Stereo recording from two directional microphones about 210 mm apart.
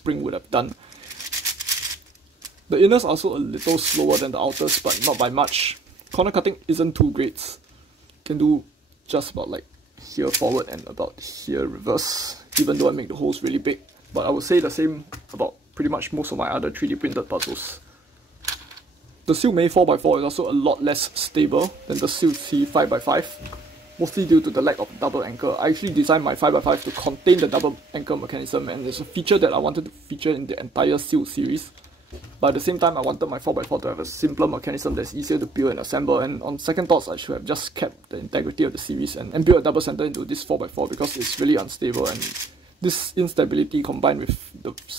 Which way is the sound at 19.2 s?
30° right (ahead or behind).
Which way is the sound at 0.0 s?
25° right (ahead or behind).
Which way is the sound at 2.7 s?
25° right (ahead or behind).